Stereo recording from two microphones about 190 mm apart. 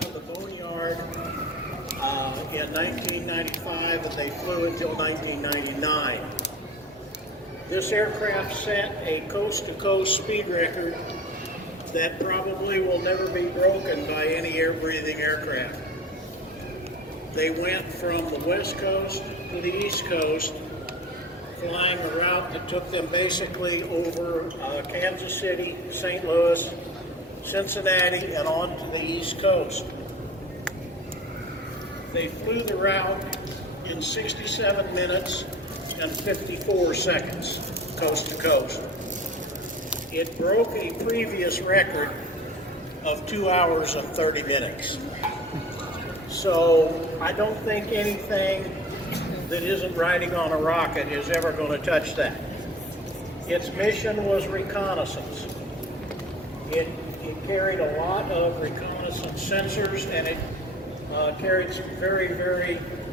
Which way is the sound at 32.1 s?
70° left (ahead or behind).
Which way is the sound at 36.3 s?
70° left (ahead or behind).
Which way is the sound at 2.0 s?
15° left (ahead or behind).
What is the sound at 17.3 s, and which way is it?
Speech, 55° left (ahead or behind).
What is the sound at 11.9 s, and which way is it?
Speech, 45° left (ahead or behind).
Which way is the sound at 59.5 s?
50° left (ahead or behind).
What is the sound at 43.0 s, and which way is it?
A man's voice, 35° left (ahead or behind).